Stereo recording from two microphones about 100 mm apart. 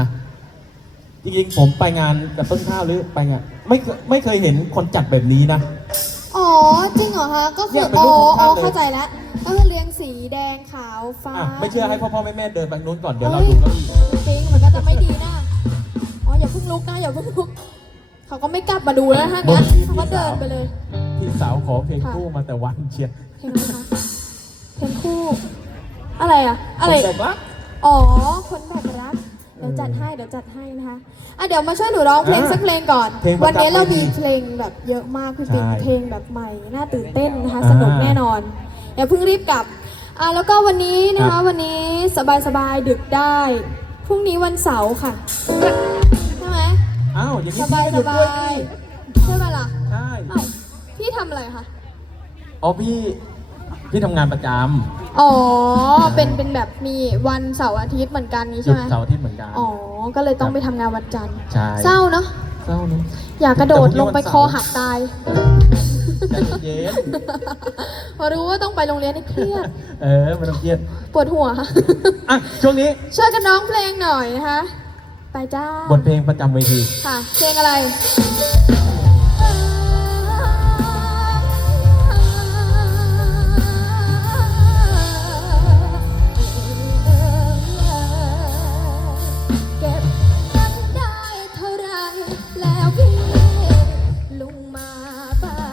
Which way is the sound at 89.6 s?
55° left (ahead or behind).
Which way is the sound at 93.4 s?
50° left (ahead or behind).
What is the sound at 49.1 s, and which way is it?
Music, 60° left (ahead or behind).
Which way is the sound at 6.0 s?
40° left (ahead or behind).